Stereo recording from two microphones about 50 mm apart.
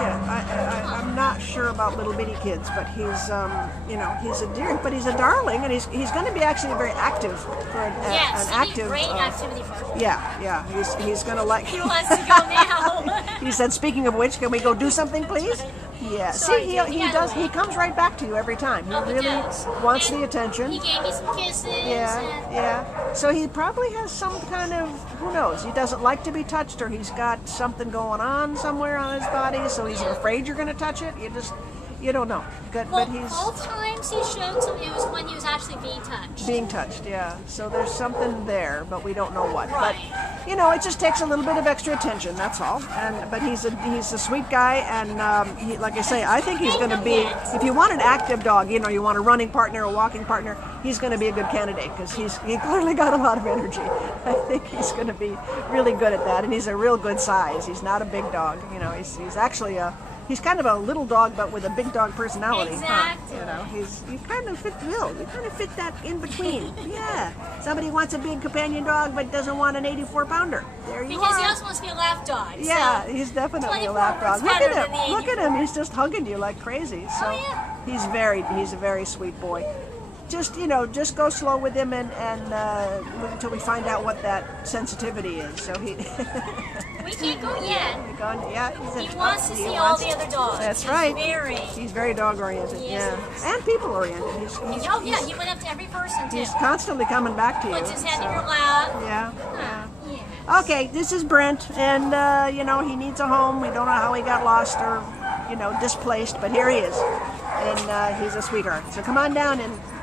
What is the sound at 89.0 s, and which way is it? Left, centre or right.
A woman's voice, centre.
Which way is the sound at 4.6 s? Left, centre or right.
Centre.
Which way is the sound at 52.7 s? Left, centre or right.
Centre.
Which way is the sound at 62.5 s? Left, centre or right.
Left.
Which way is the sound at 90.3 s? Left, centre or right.
Right.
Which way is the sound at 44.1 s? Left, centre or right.
Centre.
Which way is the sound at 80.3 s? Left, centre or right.
Centre.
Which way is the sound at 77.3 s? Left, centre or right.
Centre.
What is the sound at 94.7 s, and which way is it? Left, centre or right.
A woman's voice, centre.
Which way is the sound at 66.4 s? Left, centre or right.
Centre.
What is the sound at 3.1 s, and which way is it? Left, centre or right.
Speech, left.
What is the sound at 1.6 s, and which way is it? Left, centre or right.
Speech, centre.